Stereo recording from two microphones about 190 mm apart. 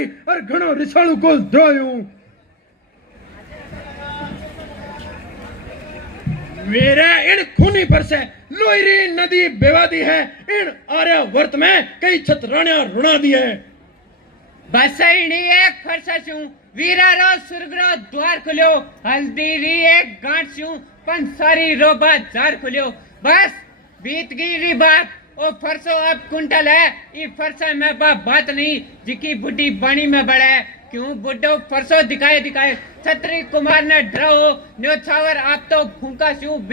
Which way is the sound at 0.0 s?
55° left (ahead or behind).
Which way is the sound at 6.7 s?
55° left (ahead or behind).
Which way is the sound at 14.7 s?
50° left (ahead or behind).